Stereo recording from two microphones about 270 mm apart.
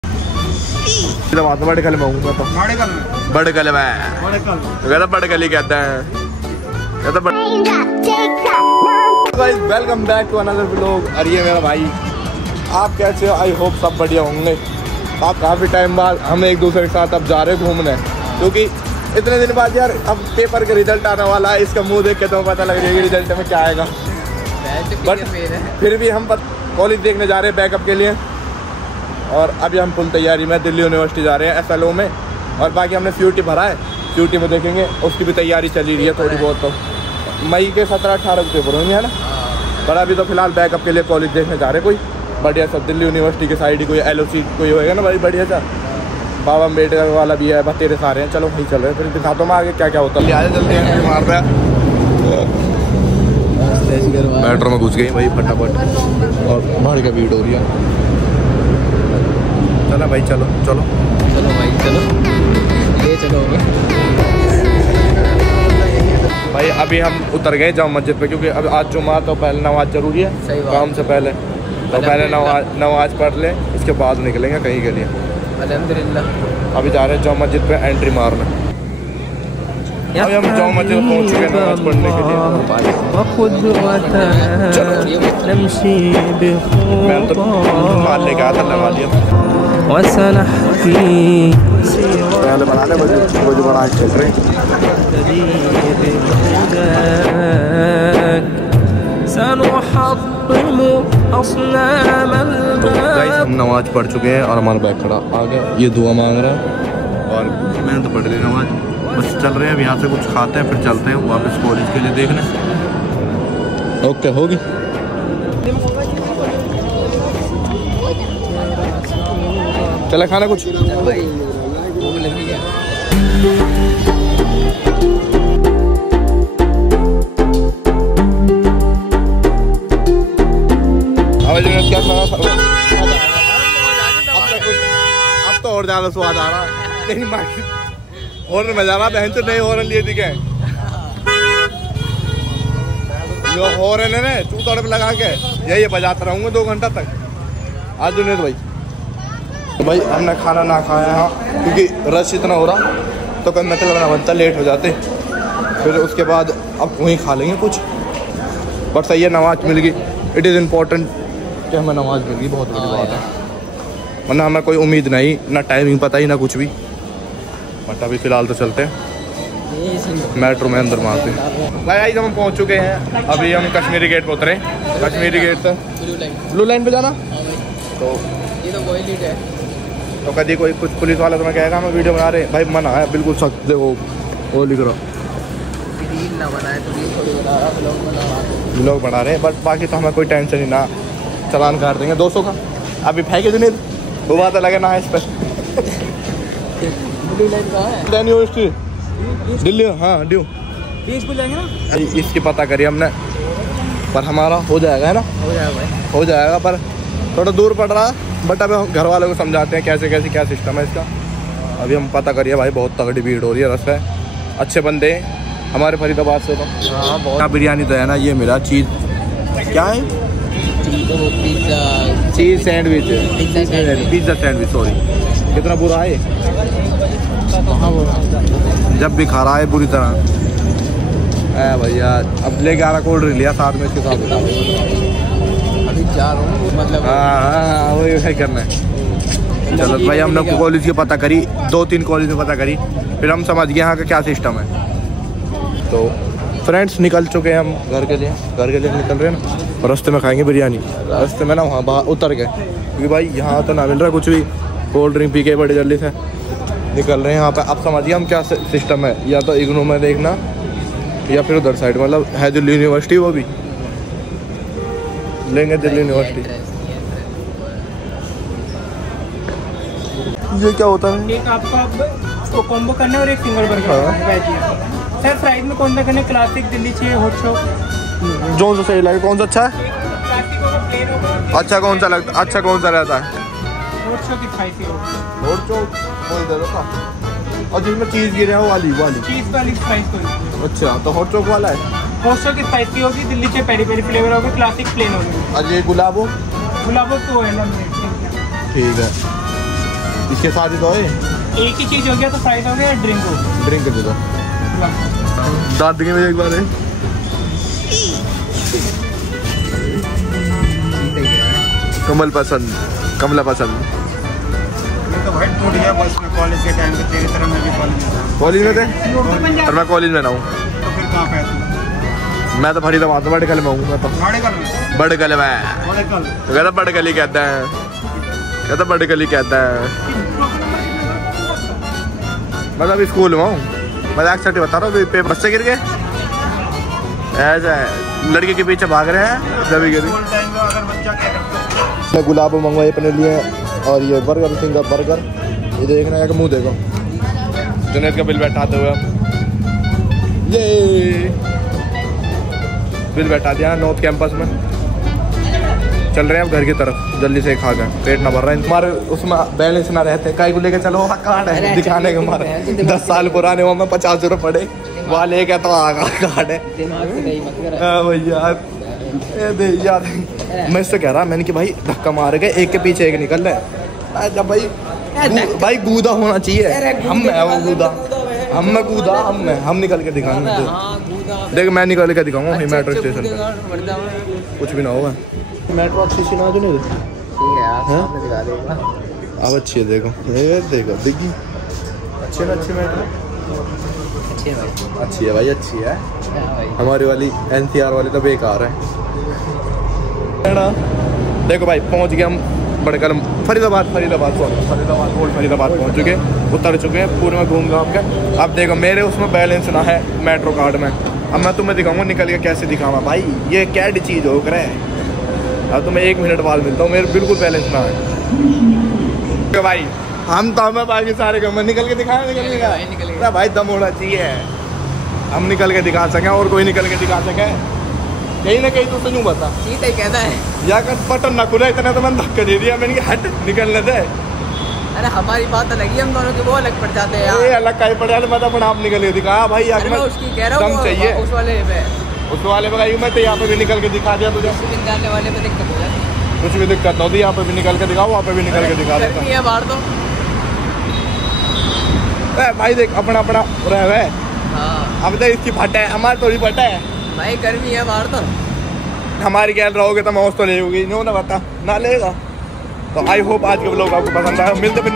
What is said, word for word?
बड़े कल में आऊंगा तो बड़े कल में बड़े कल में कहता बड़े कल ही कहता है कहता guys welcome back to another vlog. और ये मेरा भाई, आप कैसे हो? आई होप सब बढ़िया होंगे। आप काफ़ी टाइम बाद हम एक दूसरे के साथ अब जा रहे घूमने, क्योंकि इतने दिन बाद यार अब पेपर का रिजल्ट आने वाला है। इसका मुंह देख के तो पता लग रहा है कि रिजल्ट में क्या आएगा, बट फिर भी हम कॉलेज देखने जा रहे हैं बैकअप के लिए। और अभी हम फुल तैयारी में दिल्ली यूनिवर्सिटी जा रहे हैं एस एल ओ में, और बाकी हमने सी यू टी भरा है, सी यू टी में देखेंगे, उसकी भी तैयारी चली रही है थोड़ी बहुत। तो मई के सत्रह अठारह को पेपर होंगे है ना, पर अभी तो फिलहाल बैकअप के लिए कॉलेज देखने जा रहे हैं कोई बढ़िया सा। दिल्ली यूनिवर्सिटी के साइड ही कोई एल ओ सी कोई होएगा ना भाई बढ़िया सा, बाबा अम्बेडकर वाला भी है, बतेरे सारे हैं। चलो वहीं चल रहे हैं, फिर दिखाता हूँ आगे क्या क्या होता है। जल्दी मार रहा है, मेट्रो में घुस गई भाई फटाफट, और बाहर का भीड़ हो रही है। चलो भाई चलो चलो चलो भाई चलो ये चलो भाई। अभी हम उतर गए जामा मस्जिद पे, क्योंकि अब आज जुम्मा तो पहले नमाज जरूरी है काम से पहले, तो पहले नमाज नमाज पढ़ लें, इसके बाद निकलेंगे कहीं के लिए। अल्हम्दुलिल्लाह अभी जा रहे हैं जामा मस्जिद पे एंट्री मारने। अभी हम जामा मस्जिद पहुँच चुके हैं नमाज पढ़ने के लिए। मैं तो माल लेके आया था लगा लिया पहले बना ले, वो जो बना चल रहे तो गाइस हम नमाज पढ़ चुके हैं और हमारा बैग खड़ा आ गया, ये दुआ मांग रहा है। और मैंने तो पढ़ ली नमाज, बस चल रहे हैं। अब यहाँ से कुछ खाते हैं, फिर चलते हैं वापस कॉलेज के लिए देखने। ओके होगी चला खाना कुछ क्या खाना अब तो और ज्यादा स्वाद आ रहा है। और मजा आ रहा बहन तो नहीं हॉर्न लिए थी क्या जो हॉर्न है ना चूतड़ पे लगा के यही बजाता रहूंगा दो घंटा तक। आज नहीं तो भाई तो भाई हमने खाना ना खाया यहाँ, क्योंकि रश इतना हो रहा तो कभी मतलब ना बनता, लेट हो जाते। फिर उसके बाद अब वहीं खा लेंगे कुछ। पर सही है नमाज मिल गई, इट इज़ इम्पोर्टेंट कि हमें नमाज मिल गई, बहुत बड़ी बात है। वरना हमें कोई उम्मीद नहीं, ना टाइमिंग पता ही ना कुछ भी। बट अभी फ़िलहाल तो चलते हैं मेट्रो में अंदर मारते हैं। भाई आज हम पहुँच चुके हैं, अभी हम कश्मीरी गेट पर उतरे। कश्मीरी गेट से ब्लू लाइन पे जाना, तो ये तो है। तो कभी कोई कुछ पुलिस वाला तो मैं कहेगा हमें वीडियो बना रहे भाई, मना है बिल्कुल सख्त। देखो वो लिख रहा ब्लॉग बना रहे हैं, बट बाकी तो हमें कोई टेंशन ही ना, चलान काट देंगे दो सौ का। अभी फेंके जुनीद वो बात लगे ना इस पर यूनिवर्सिटी दिल्ली, हाँ ड्यू इसकी पता करी हमने, पर हमारा हो जाएगा है ना, हो जाएगा हो जाएगा पर थोड़ा दूर पड़ रहा है। बट अब हम घर वालों को समझाते हैं कैसे कैसे क्या सिस्टम है इसका। अभी हम पता करिए भाई, बहुत तगड़ी भीड़ हो रही है, रास्ता है, अच्छे बंदे हैं हमारे फरीदाबाद से। तो हाँ बहुत बिरयानी तो है ना, ये मेरा चीज़ क्या है, चीज़ सैंडविच, पिज़्ज़ा सैंडविच सॉरी। कितना बुरा है जब भी खा रहा है बुरी तरह है भैया। अब लेके आ रहा कोल्ड ड्रिंक लिया साथ में इसके साथ अभी जा रहा हूँ, मतलब हाँ हाँ वही वही करना है। चलो भाई हमने कॉलेज की पता करी, दो तीन कॉलेज में पता करी, फिर हम समझ गए यहाँ का क्या सिस्टम है। तो फ्रेंड्स निकल चुके हैं हम घर के लिए घर के लिए निकल रहे हैं ना। रास्ते में खाएंगे बिरयानी। रास्ते में ना वहाँ बाहर उतर गए क्योंकि भाई यहाँ तो ना मिल रहा कुछ भी। कोल्ड ड्रिंक पी के बड़े जल्दी से निकल रहे हैं यहाँ पे। अब समझिए हम क्या सिस्टम है, या तो इग्नू में देखना या फिर उधर साइड, मतलब है दिल्ली यूनिवर्सिटी, वो भी लेंगे दिल्ली यूनिवर्सिटी। ये क्या होता है? एक आपका उसको कॉम्बो करना है और एक सिंगल बर्गर। सर फ्राइड में कौन सा करना है? क्लासिक दिल्ली चाहिए, हॉट शॉप, जो जो सही लगे। कौन सा अच्छा है? अच्छा कौन सा लगता अच्छा कौन सा रहता है? Hot shop spicy hot shop कोई दे दो का। और जिसमें चीज़ गिरे हो वाली वाली चीज़ वाली स्पाइस वाली। अच्छा तो हॉट शॉप वाला है। हॉट शॉप स्पाइसी होगी, दिल्ली से पेरी पेरी फ्लेवर होगा, क्लासिक प्लेन होगी। और ये गुलाबो गुलाबो तो है। ठीक है, इसके साथ ही दो एक ही चीज़ हो गया तो फ्राइड हो गया, ड्रिंक हो ड्रिंक दे दो। दांत के मेरे एक बार है। कमल पसंद कमला पसंद। ये तो वाइट टूट गया बस में कॉलेज के टाइम पे। तेरी तरह मैं भी कॉलेज में कॉलेज में थे और मैं कॉलेज में ना हूँ। तो फिर कहाँ पे है? मैं तो भरी दबा तो बड़े कल में हूँ। मैं तो बड़े कल में बड़े कल में बड़े कल कहता बड़े कल ही कहता है कहता बड़े कल ही कहता है। मैं अभी स्कूल में हूँ। मजाक छठी बता रहा हूँ। पेपर बच्चे गिर गए ऐसा है, लड़के के पीछे भाग रहे हैं जब गिर। मैं गुलाब मंगवाए अपने लिए और ये बर्गर सिंह का बर्गर। ये देखना है कि मुँह देखो। जुनैद का बिल बैठाते हुए हम ये बिल बैठा दिया नॉर्थ कैंपस में। चल रहे हैं हम घर की तरफ जल्दी से खा कर, पेट ना भर रहा है हमारे। उसमें बैलेंस ना रहते काई को लेकर चलो कार्ड है दिखाने के हमारे दस साल पुराने वो में पचास रुपये पड़े वहाँ ले के तो आगा कार्ड है भैया। यार मैं इससे कह रहा मैंने कि भाई धक्का मार के एक के पीछे एक निकल रहे। जब भाई भाई गूदा होना चाहिए। हम में वो गूदा हम में कूदा हम में हम निकल के दिखाएंगे। देख मैं निकल के दिखाऊंगा मेट्रो स्टेशन पे, कुछ भी ना होगा। मेट्रो अच्छी सी ना जो नहीं अब अच्छी है। देखो ये देखो दिखी अच्छी ना अच्छी मेट्रो अच्छी है भाई अच्छी है भाई अच्छी है। हमारी वाली एनसीआर वाली तो बेकार है ना। देखो भाई पहुंच गए हम बड़कल फरीदाबाद फरीदाबाद फरीदाबाद ओल्ड फरीदाबाद पहुंच चुके उतर चुके हैं पूरे में घूम घाम के। अब देखो मेरे उसमें बैलेंस ना है मेट्रो कार्ड में। अब मैं तुम्हें दिखाऊंगा निकल के कैसे दिखाऊंगा भाई ये कैड चीज़ हो करे। अब तो मैं एक मिनट बाद मिलता हूँ, मेरे बिल्कुल बैलेंस ना है। तो भाई हम तो हमें बाकी सारे काम निकल के दिखाया निकल के निकल के भाई दम होना चाहिए। हम निकल के दिखा सकें और कोई निकल के दिखा सके कहीं ना कहीं तो सुनूँ बता सीधा ही कहना है या कर बटन ना खुला इतना तो मैंने धक्का दे दिया मैंने हट निकलने दे। अरे हमारी बात अलग ही हम दोनों के वो अलग पड़ जाते हैं यार। अलग का ही पड़ जाते मतलब आप निकल के दिखाया भाई यार मैं उसकी कह रहा हूँ चाहिए उस वाले पे उस वाले पे मैं तो यहाँ पे भी निकल के दिखा दिया तुझे वाले पे दिक्कत हो जाती कुछ भी दिक्कत होती यहाँ पे भी निकल के दिखाओ वहाँ पे भी निकल के दिखा देता है बाहर तो भाई देख अपना अपना रह गए। अब तो इसकी फट है हमारी थोड़ी फट है भाई गर्मी है बाहर तो हमारी गैल रहोगे तो मौज तो ले होगी नो ना बता ना लेगा। तो आई होप आज के ब्लॉग आपको पसंद आया मिलते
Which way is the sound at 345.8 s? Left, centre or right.
Centre.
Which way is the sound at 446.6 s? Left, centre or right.
Centre.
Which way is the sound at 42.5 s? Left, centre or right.
Centre.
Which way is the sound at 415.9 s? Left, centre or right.
Centre.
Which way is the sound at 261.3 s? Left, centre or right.
Centre.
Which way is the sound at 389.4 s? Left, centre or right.
Right.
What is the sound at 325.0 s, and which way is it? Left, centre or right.
Speech, centre.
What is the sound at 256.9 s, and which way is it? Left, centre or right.
A man's voice, centre.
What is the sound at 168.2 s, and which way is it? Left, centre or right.
Speech, centre.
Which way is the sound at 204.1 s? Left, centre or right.
Centre.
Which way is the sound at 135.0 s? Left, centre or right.
Centre.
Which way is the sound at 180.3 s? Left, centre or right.
Centre.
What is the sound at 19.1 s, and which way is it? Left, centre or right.
Speech, centre.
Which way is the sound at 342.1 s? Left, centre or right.
Centre.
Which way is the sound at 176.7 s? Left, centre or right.
Centre.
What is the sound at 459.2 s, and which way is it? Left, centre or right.
A man's voice, centre.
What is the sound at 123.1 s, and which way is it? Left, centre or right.
Music, centre.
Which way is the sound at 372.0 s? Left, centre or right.
Centre.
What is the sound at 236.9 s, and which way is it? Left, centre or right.
Speech, centre.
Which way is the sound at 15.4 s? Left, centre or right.
Centre.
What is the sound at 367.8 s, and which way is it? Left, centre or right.
Speech, centre.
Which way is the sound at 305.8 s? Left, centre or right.
Centre.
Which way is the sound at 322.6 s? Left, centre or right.
Centre.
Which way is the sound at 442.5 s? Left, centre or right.
Centre.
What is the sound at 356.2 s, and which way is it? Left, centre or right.
Speech, centre.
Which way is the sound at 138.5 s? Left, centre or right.
Centre.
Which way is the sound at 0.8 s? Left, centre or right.
Centre.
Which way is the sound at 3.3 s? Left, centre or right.
Centre.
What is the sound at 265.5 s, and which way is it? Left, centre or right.
A man's voice, centre.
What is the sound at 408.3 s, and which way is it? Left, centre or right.
Speech, centre.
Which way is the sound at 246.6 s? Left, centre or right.
Centre.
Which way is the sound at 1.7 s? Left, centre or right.
Centre.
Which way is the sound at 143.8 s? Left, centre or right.
Centre.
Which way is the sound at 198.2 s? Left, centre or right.
Left.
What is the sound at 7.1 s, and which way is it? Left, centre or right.
Music, centre.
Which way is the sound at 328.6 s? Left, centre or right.
Centre.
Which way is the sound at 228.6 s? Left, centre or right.
Centre.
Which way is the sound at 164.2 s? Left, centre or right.
Centre.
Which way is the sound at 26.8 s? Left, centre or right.
Centre.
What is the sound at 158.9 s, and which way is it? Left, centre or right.
Speech, centre.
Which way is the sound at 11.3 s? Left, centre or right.
Right.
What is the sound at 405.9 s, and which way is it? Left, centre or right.
Speech, centre.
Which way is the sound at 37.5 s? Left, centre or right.
Right.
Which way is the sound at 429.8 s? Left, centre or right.
Centre.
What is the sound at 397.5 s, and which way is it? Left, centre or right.
Speech, centre.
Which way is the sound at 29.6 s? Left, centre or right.
Centre.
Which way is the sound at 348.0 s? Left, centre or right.
Centre.